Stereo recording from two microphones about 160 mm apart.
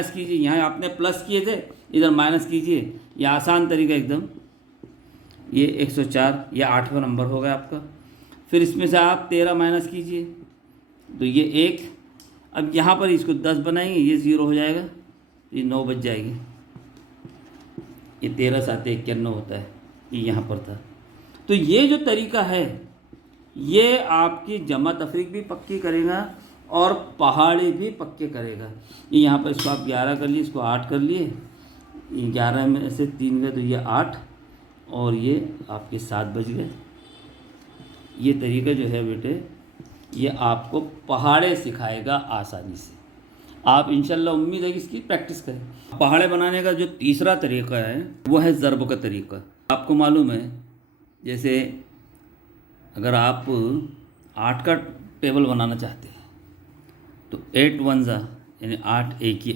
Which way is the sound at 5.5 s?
65° right (ahead or behind).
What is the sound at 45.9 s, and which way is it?
A man's voice, 55° right (ahead or behind).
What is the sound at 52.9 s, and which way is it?
A man's voice, 70° right (ahead or behind).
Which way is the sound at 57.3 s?
65° right (ahead or behind).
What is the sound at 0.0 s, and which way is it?
Speech, 55° right (ahead or behind).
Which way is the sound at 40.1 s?
40° right (ahead or behind).